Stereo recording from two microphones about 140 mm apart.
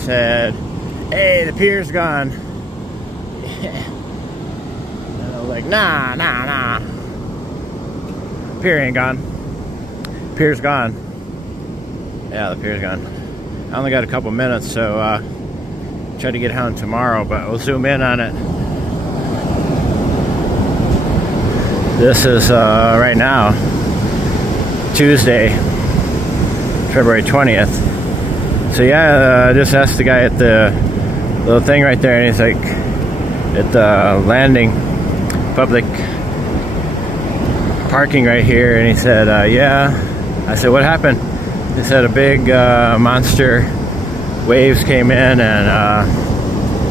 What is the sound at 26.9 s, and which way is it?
Speech, 5° right (ahead or behind).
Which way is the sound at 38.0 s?
5° right (ahead or behind).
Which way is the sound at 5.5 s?
30° right (ahead or behind).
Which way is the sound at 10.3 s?
20° right (ahead or behind).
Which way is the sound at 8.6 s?
10° right (ahead or behind).